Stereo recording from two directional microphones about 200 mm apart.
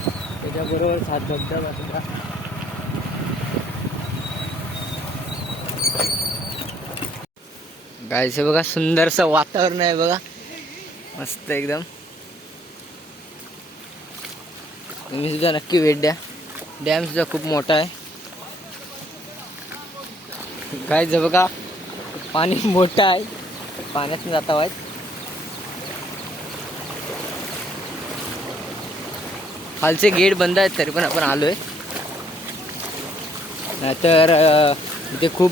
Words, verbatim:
त्याच्याबरोबर सात धबधबा सुद्धा. गाईस बघा सुंदरसं वातावरण आहे बघा, मस्त एकदम. तुम्ही सुद्धा नक्की भेट द्या. डॅम सुद्धा खूप मोठा आहे गाईस बघा, पाणी मोठं आहे, पाण्यातून जाता आहेत. खालचे गेट बंद आहेत तरी पण आपण आलोय, नाहीतर इथे खूप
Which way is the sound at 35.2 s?
15° left (ahead or behind).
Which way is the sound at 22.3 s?
30° left (ahead or behind).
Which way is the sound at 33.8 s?
30° left (ahead or behind).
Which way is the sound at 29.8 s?
10° left (ahead or behind).